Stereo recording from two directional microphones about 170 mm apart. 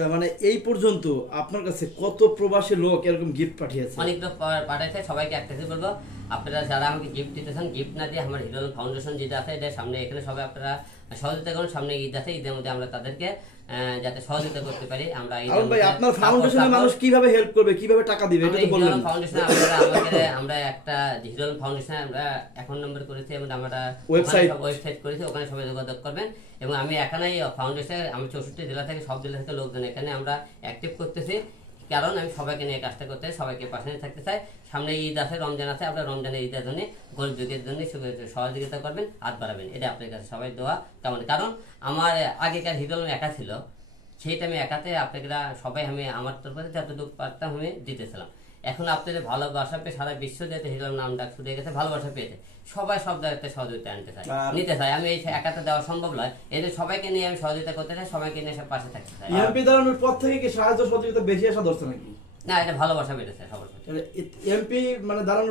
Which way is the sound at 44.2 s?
5° left (ahead or behind).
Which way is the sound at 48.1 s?
10° left (ahead or behind).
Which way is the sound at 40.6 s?
10° left (ahead or behind).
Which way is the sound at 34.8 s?
10° left (ahead or behind).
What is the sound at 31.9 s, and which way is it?
Speech, 10° left (ahead or behind).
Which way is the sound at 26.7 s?
10° left (ahead or behind).